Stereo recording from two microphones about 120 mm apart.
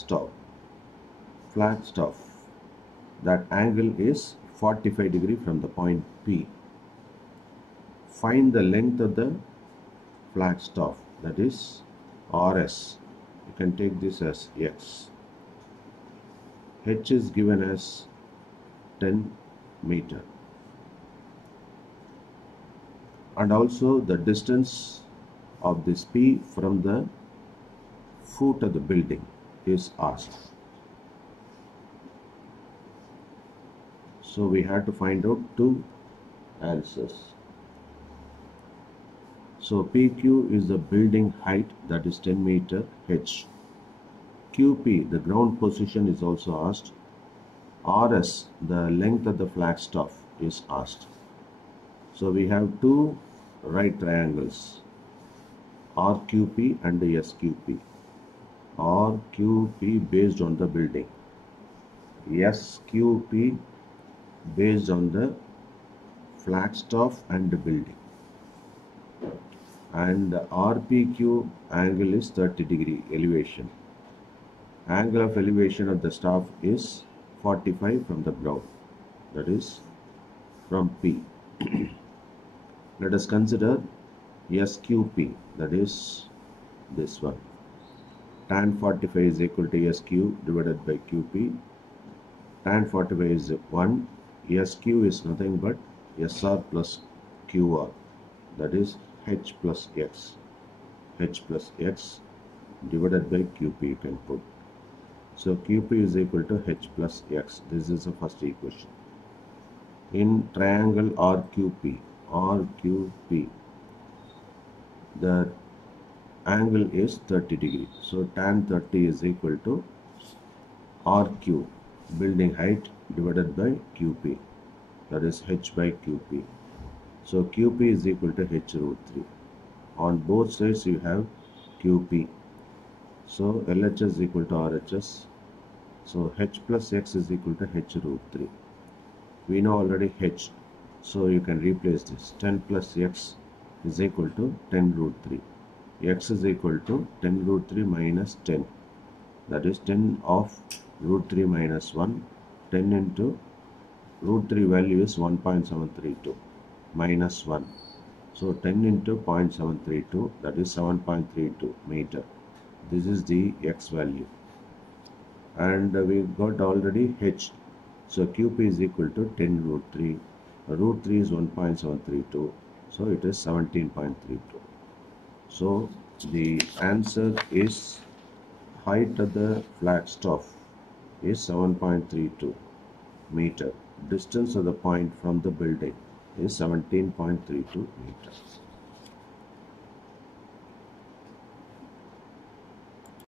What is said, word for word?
Flagstaff. Flagstaff. That angle is forty-five degree from the point P. Find the length of the Flagstaff, that is R S. You can take this as X. H is given as ten meter. And also the distance of this P from the foot of the building is asked. So we have to find out two answers. So P Q is the building height, that is ten meter H. Q P, the ground position, is also asked. R S, the length of the Flagstaff, is asked. So we have two right triangles, R Q P and S Q P. R Q P based on the building, S Q P based on the Flagstaff and the building, and the R P Q angle is thirty degree elevation. Angle of elevation of the staff is forty-five from the ground, that is from P. Let us consider S Q P, that is this one. Tan forty-five is equal to S Q divided by Q P. Tan forty-five is one. S Q is nothing but S R plus Q R, that is H plus X. H plus X divided by Q P you can put. So Q P is equal to H plus X. This is the first equation. In triangle R Q P, R Q P, the angle is thirty degree. So tan thirty is equal to R Q, building height, divided by Q P, that is H by Q P. So Q P is equal to H root three. On both sides you have Q P. So L H S is equal to R H S. So H plus X is equal to H root three. We know already H. So you can replace this. ten plus X is equal to ten root three. X is equal to ten root three minus ten. That is ten of root three minus one. ten into root three value is one point seven three two minus one. So ten into zero point seven three two, that is seven point three two meter. This is the X value. And we got already H. So Q P is equal to ten root three. Root three is one point seven three two. So it is seventeen point three two. So the answer is height of the Flagstaff is seven point three two meter. Distance of the point from the building is seventeen point three two meters.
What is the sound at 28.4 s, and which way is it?
Speech, 20° left (ahead or behind).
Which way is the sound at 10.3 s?
25° left (ahead or behind).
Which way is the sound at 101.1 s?
25° left (ahead or behind).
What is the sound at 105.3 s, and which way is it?
Speech, 25° left (ahead or behind).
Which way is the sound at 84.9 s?
25° left (ahead or behind).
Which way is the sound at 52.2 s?
30° left (ahead or behind).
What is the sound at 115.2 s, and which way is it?
Speech, 25° left (ahead or behind).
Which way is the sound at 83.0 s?
25° left (ahead or behind).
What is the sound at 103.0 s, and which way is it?
Speech, 30° left (ahead or behind).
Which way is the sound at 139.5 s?
25° left (ahead or behind).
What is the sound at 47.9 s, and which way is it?
Speech, 25° left (ahead or behind).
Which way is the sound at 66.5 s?
25° left (ahead or behind).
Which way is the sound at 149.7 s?
20° left (ahead or behind).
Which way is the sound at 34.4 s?
30° left (ahead or behind).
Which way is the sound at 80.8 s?
30° left (ahead or behind).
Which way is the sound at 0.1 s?
30° left (ahead or behind).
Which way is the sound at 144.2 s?
10° left (ahead or behind).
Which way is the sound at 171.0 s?
20° left (ahead or behind).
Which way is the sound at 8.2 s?
30° left (ahead or behind).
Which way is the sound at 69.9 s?
30° left (ahead or behind).